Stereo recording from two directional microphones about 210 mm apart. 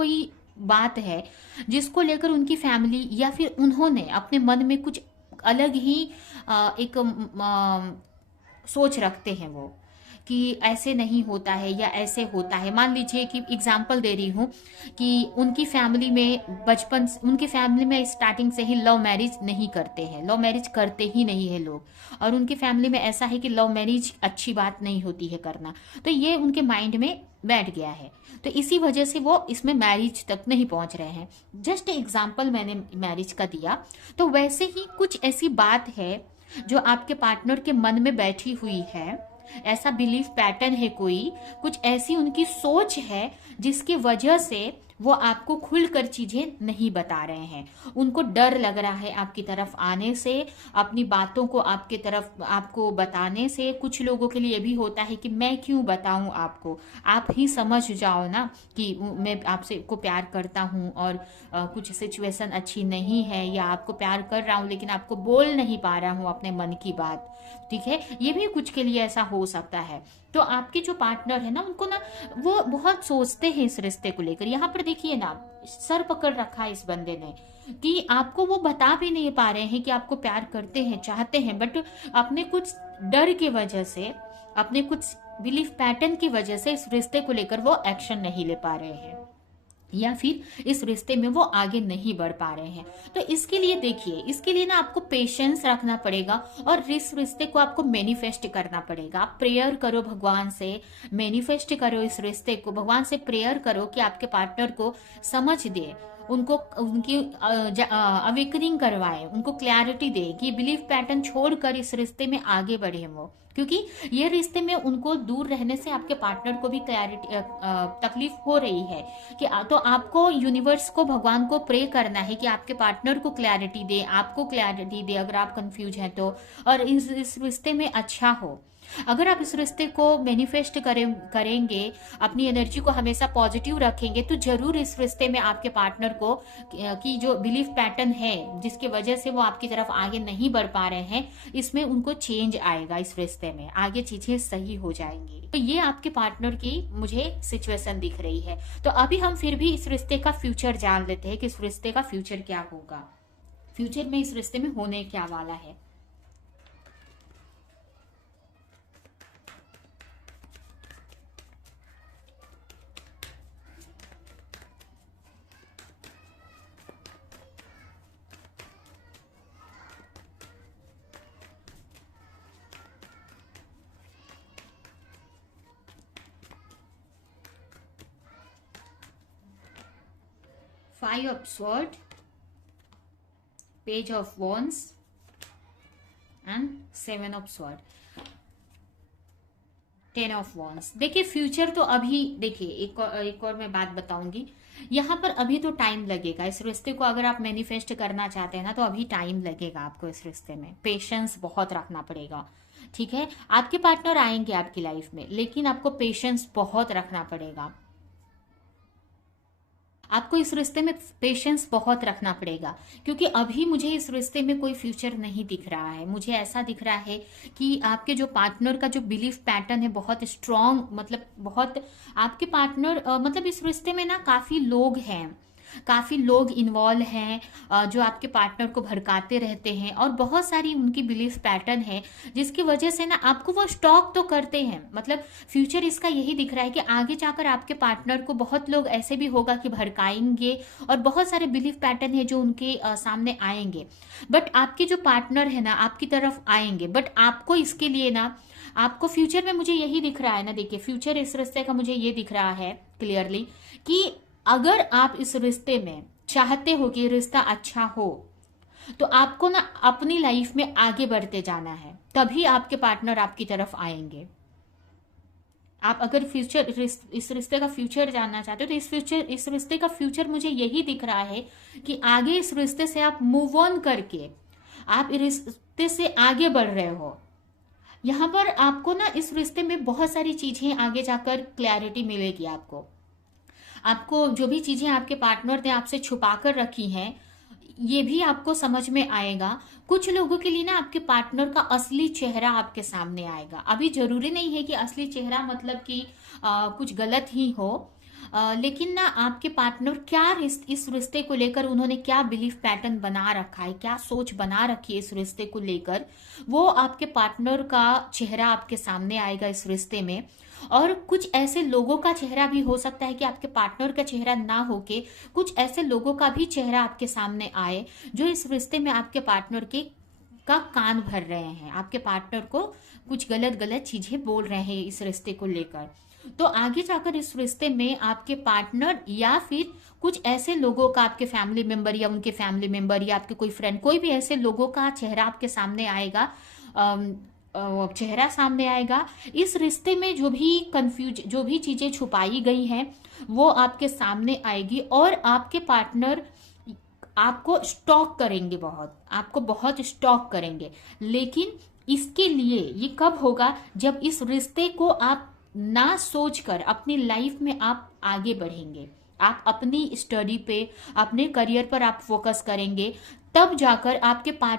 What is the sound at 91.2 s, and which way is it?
A woman's voice, 30° left (ahead or behind).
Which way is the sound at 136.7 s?
35° left (ahead or behind).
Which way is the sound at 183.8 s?
40° left (ahead or behind).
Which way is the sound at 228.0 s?
35° left (ahead or behind).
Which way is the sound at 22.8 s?
40° left (ahead or behind).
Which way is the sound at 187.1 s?
40° left (ahead or behind).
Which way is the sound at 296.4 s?
30° left (ahead or behind).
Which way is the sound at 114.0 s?
30° left (ahead or behind).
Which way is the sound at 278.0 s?
30° left (ahead or behind).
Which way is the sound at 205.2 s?
25° left (ahead or behind).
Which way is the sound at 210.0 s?
30° left (ahead or behind).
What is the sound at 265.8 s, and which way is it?
A woman's voice, 30° left (ahead or behind).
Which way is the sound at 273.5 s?
35° left (ahead or behind).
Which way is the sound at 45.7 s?
30° left (ahead or behind).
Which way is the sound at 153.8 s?
30° left (ahead or behind).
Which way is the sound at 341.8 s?
25° left (ahead or behind).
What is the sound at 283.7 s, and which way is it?
A woman's voice, 35° left (ahead or behind).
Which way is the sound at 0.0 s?
40° left (ahead or behind).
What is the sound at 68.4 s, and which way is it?
A woman's voice, 35° left (ahead or behind).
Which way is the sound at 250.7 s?
25° left (ahead or behind).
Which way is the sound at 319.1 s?
35° left (ahead or behind).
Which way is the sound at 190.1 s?
35° left (ahead or behind).